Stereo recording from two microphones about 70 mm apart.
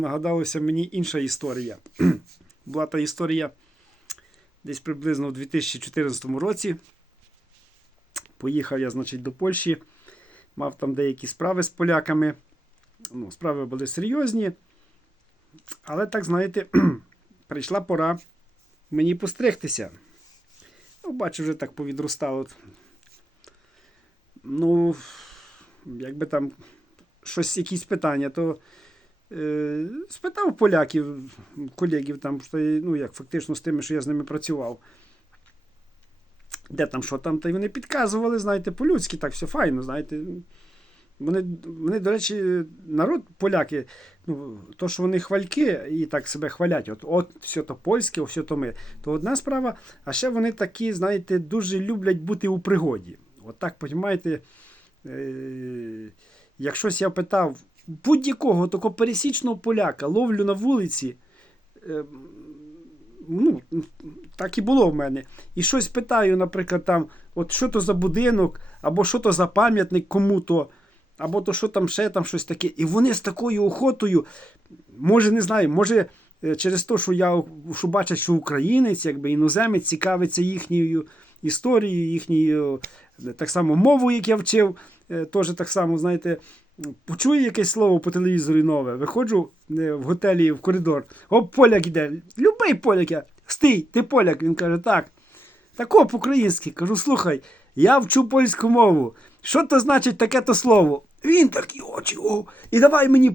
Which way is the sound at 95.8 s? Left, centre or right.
Centre.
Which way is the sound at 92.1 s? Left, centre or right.
Centre.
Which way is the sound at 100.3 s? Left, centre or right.
Centre.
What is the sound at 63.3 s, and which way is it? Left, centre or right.
A man's voice, centre.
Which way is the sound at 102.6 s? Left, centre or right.
Left.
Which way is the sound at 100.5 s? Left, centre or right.
Centre.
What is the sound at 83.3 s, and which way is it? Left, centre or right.
Speech, centre.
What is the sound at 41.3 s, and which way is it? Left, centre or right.
Speech, centre.